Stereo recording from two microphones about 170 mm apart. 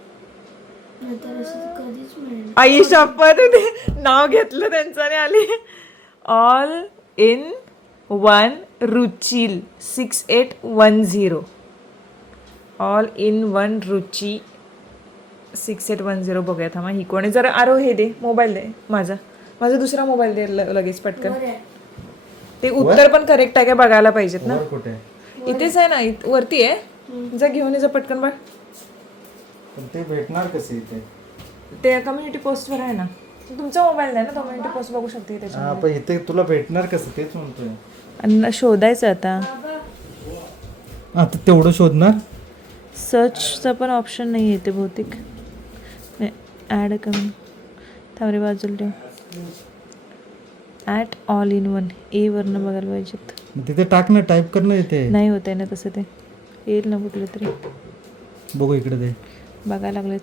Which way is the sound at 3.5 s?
15° right (ahead or behind).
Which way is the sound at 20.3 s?
35° left (ahead or behind).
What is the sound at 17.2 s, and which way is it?
A woman's voice, 10° right (ahead or behind).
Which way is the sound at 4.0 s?
5° left (ahead or behind).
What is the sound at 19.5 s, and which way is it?
A man's voice, 25° left (ahead or behind).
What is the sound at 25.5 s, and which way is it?
A woman's voice, 30° left (ahead or behind).